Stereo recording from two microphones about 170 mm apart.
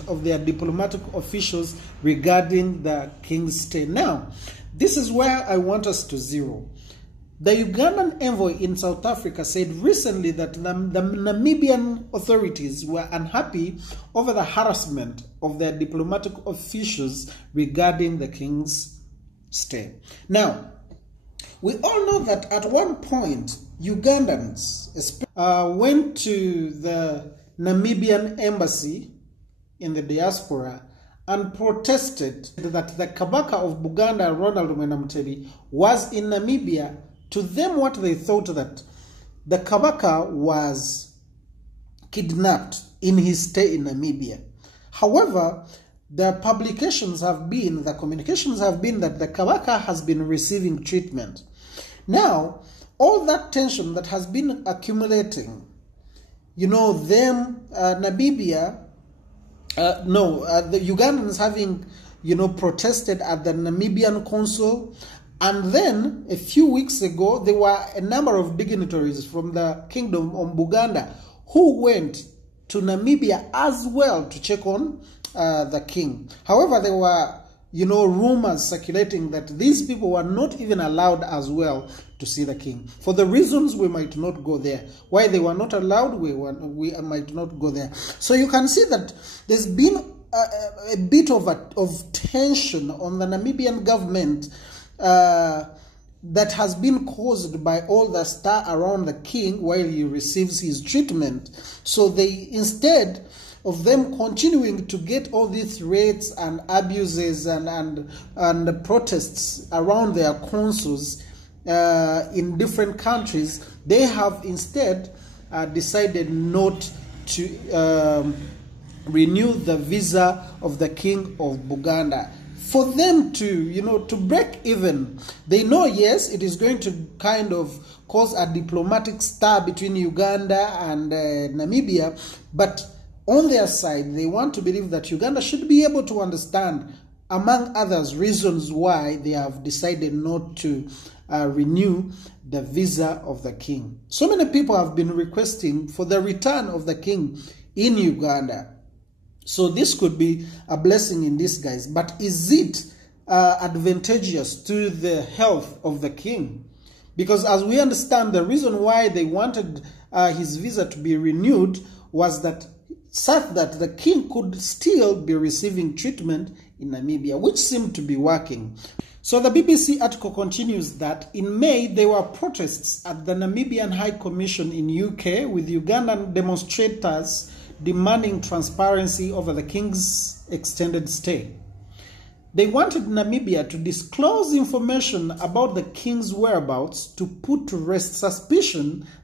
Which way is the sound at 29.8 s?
35° left (ahead or behind).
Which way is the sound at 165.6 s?
25° left (ahead or behind).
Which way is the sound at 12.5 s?
35° left (ahead or behind).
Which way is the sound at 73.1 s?
20° left (ahead or behind).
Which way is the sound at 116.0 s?
30° left (ahead or behind).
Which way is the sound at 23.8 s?
55° left (ahead or behind).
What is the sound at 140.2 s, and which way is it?
Speech, 20° left (ahead or behind).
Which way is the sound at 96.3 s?
25° left (ahead or behind).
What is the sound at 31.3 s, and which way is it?
Speech, 45° left (ahead or behind).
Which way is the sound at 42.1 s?
25° left (ahead or behind).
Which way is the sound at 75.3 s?
30° left (ahead or behind).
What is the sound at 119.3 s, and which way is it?
Speech, 25° left (ahead or behind).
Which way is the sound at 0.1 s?
25° left (ahead or behind).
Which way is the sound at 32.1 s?
30° left (ahead or behind).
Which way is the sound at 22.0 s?
50° left (ahead or behind).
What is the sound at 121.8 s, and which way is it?
Speech, 30° left (ahead or behind).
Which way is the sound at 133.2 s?
30° left (ahead or behind).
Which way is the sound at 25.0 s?
40° left (ahead or behind).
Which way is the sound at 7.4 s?
25° left (ahead or behind).